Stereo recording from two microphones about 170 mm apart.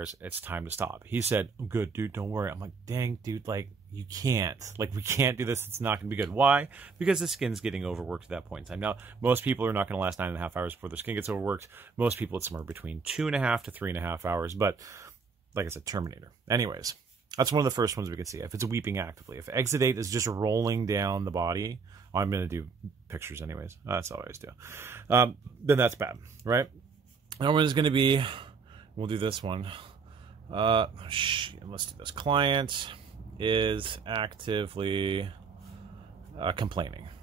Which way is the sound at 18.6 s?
15° right (ahead or behind).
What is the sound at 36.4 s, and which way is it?
Speech, 30° right (ahead or behind).